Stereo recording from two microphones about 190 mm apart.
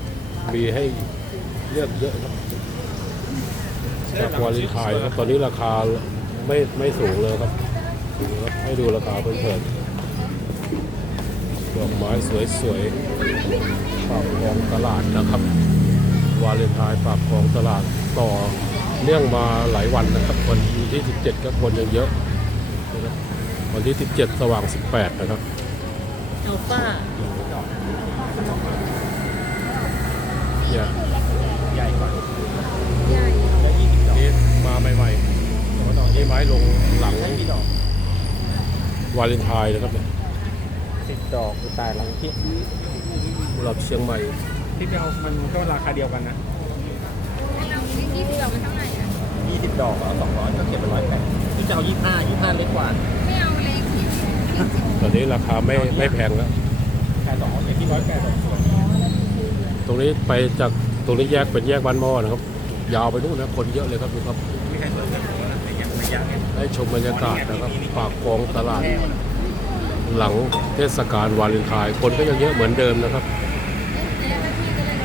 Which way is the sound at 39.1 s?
Centre (ahead or behind).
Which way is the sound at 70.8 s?
Centre (ahead or behind).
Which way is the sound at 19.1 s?
Centre (ahead or behind).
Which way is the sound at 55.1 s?
Centre (ahead or behind).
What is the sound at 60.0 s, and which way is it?
Speech, centre (ahead or behind).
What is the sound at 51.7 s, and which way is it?
Speech, 25° right (ahead or behind).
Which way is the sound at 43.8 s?
15° left (ahead or behind).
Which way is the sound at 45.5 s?
50° left (ahead or behind).